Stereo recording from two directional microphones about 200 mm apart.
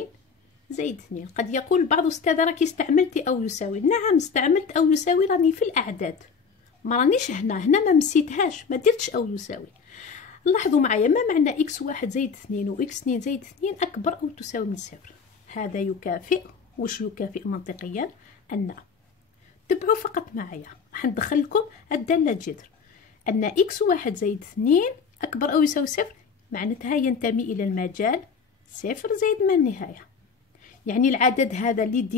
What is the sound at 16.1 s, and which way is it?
A woman's voice, 40° left (ahead or behind).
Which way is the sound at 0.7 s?
35° left (ahead or behind).